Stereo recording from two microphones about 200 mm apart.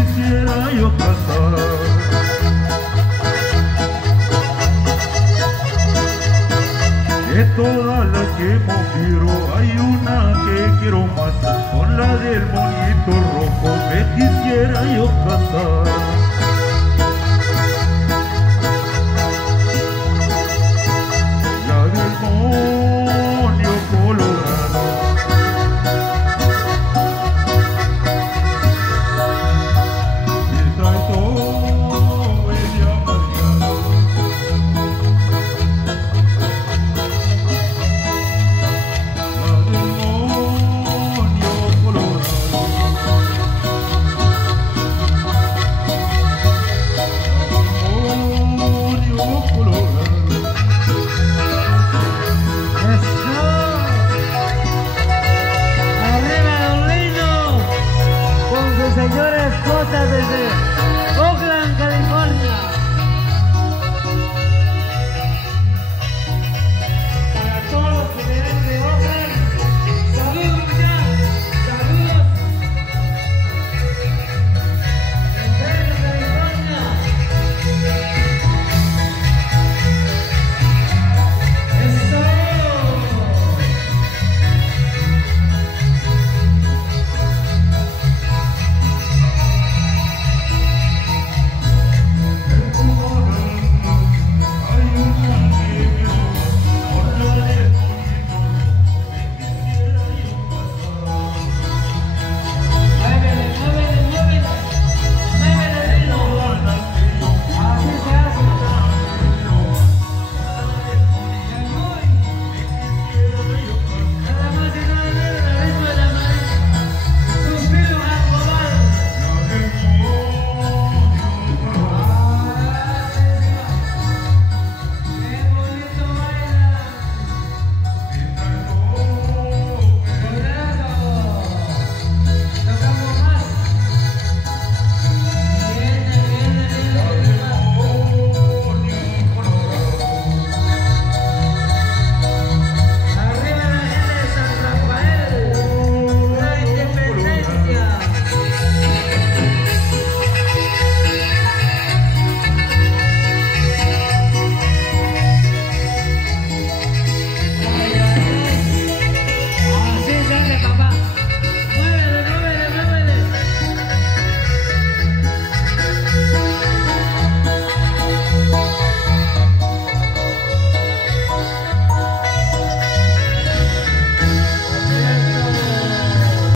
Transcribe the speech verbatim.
quisiera yo casar. De todas las que quiero hay una que quiero más, con la del monito rojo me quisiera yo casar. La del monio colorado, esa es todo ella marcada. Señores, cosas desde Oakland, California. Para todos los que vienen de Oakland, saludos muchachos, saludos. Desde California. Eso.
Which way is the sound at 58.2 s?
15° right (ahead or behind).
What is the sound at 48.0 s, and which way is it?
Music, 10° right (ahead or behind).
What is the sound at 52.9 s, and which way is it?
Music, 5° left (ahead or behind).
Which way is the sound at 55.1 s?
Centre (ahead or behind).